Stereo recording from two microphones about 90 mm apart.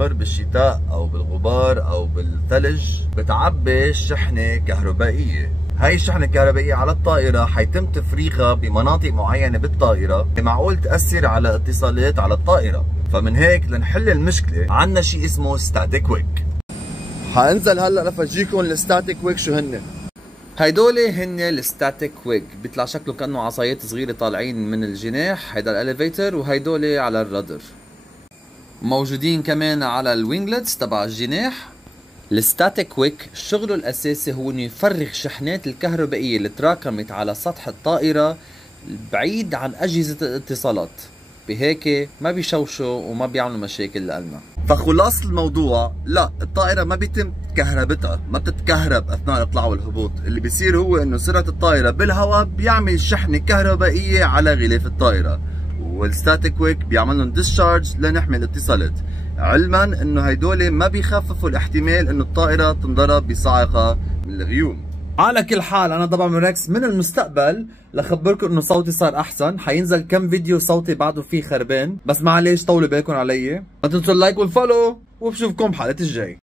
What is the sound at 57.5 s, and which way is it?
Speech, 40° right (ahead or behind).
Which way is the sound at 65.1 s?
Centre (ahead or behind).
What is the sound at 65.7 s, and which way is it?
Speech, 20° right (ahead or behind).